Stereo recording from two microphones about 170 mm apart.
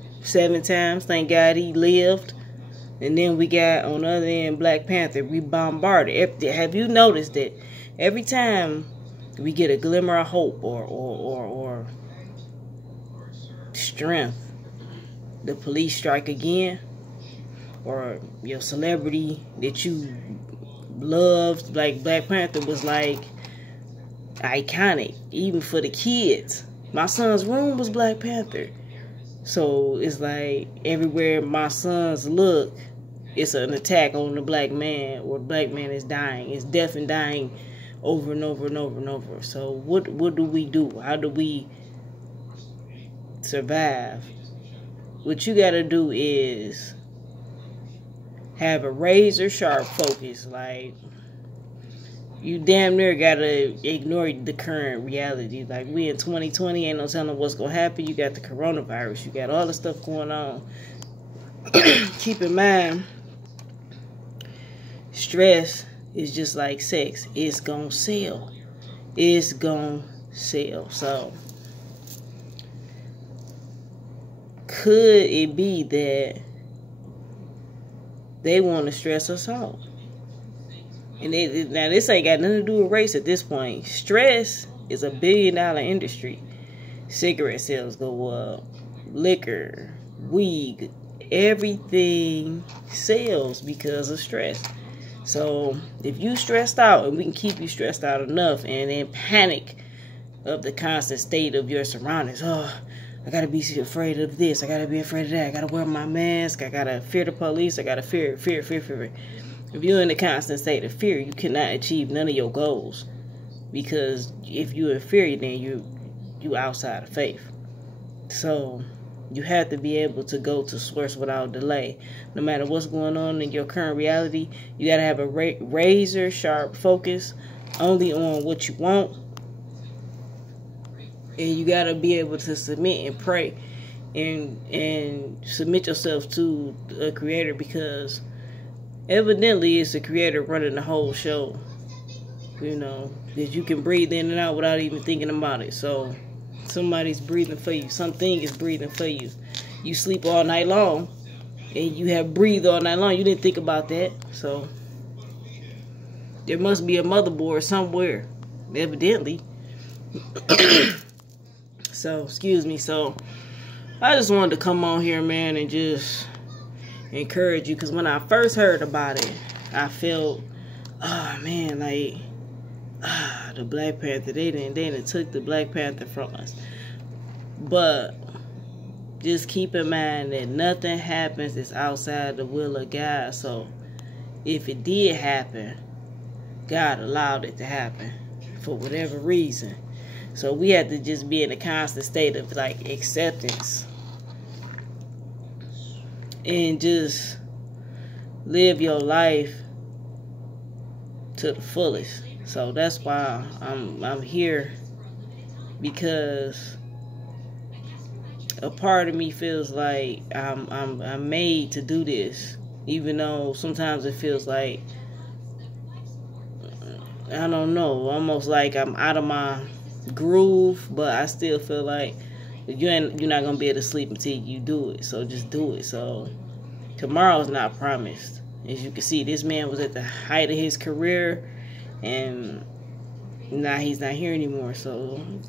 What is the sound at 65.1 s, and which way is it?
Speech, 10° left (ahead or behind).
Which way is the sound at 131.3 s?
10° left (ahead or behind).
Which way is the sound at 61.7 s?
10° left (ahead or behind).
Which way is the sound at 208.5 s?
10° left (ahead or behind).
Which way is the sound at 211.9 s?
10° left (ahead or behind).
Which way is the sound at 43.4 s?
10° left (ahead or behind).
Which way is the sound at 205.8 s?
10° left (ahead or behind).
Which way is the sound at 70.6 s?
10° left (ahead or behind).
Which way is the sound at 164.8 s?
10° left (ahead or behind).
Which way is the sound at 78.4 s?
10° left (ahead or behind).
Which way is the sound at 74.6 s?
10° left (ahead or behind).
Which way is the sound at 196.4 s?
10° left (ahead or behind).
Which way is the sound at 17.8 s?
5° left (ahead or behind).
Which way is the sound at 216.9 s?
10° left (ahead or behind).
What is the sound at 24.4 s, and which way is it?
Speech, 10° left (ahead or behind).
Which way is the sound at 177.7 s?
10° left (ahead or behind).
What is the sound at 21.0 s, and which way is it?
Speech, 10° left (ahead or behind).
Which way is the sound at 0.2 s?
10° left (ahead or behind).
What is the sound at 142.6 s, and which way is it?
Speech, 10° left (ahead or behind).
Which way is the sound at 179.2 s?
10° left (ahead or behind).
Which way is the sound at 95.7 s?
10° left (ahead or behind).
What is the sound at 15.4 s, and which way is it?
Speech, 10° left (ahead or behind).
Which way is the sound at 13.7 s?
10° left (ahead or behind).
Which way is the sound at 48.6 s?
10° left (ahead or behind).